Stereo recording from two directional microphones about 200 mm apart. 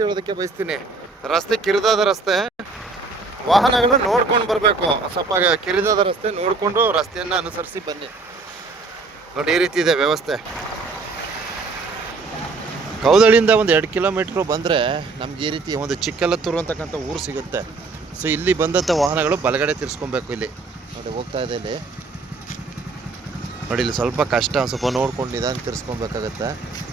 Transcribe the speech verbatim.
ಹೇಳೋದಕ್ಕೆ ಬಯಸ್ತೀನಿ, ರಸ್ತೆ ಕಿರಿದಾದ ರಸ್ತೆ, ವಾಹನಗಳು ನೋಡ್ಕೊಂಡು ಬರಬೇಕು. ಸ್ವಲ್ಪ ಕಿರಿದಾದ ರಸ್ತೆ ನೋಡಿಕೊಂಡು ರಸ್ತೆಯನ್ನು ಅನುಸರಿಸಿ ಬನ್ನಿ. ನೋಡಿ, ಈ ರೀತಿ ಇದೆ ವ್ಯವಸ್ಥೆ. ಕೌದಳ್ಳಿಯಿಂದ ಒಂದು ಎರಡು ಕಿಲೋಮೀಟ್ರು ಬಂದರೆ ನಮ್ಗೆ ಈ ರೀತಿ ಒಂದು ಚಿಕ್ಕಲತ್ತೂರು ಅಂತಕ್ಕಂಥ ಊರು ಸಿಗುತ್ತೆ. ಸೊ ಇಲ್ಲಿ ಬಂದಂಥ ವಾಹನಗಳು ಬಲಗಡೆ ತಿರ್ಸ್ಕೊಬೇಕು. ಇಲ್ಲಿ ನೋಡಿ ಹೋಗ್ತಾ ಇದೆ. ಇಲ್ಲಿ ನೋಡಿ, ಇಲ್ಲಿ ಸ್ವಲ್ಪ ಕಷ್ಟ, ಸ್ವಲ್ಪ ನೋಡ್ಕೊಂಡು ನಿಧಾನ ತಿರ್ಸ್ಕೊಬೇಕಾಗತ್ತೆ.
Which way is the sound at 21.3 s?
25° right (ahead or behind).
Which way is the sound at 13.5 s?
5° right (ahead or behind).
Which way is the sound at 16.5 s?
10° left (ahead or behind).